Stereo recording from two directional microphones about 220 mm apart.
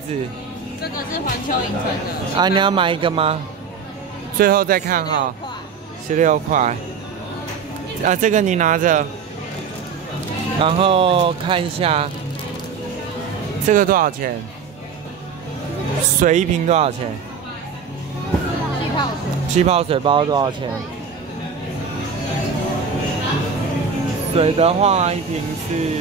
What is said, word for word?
是这个是环球影城的啊，你要买一个吗？最后再看哈，十六块。啊，这个你拿着，然后看一下，这个多少钱？水一瓶多少钱？气泡水。气泡水包多少钱？水的话，一瓶是。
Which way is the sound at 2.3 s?
20° right (ahead or behind).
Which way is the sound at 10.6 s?
25° right (ahead or behind).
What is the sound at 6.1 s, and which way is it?
Speech, 35° right (ahead or behind).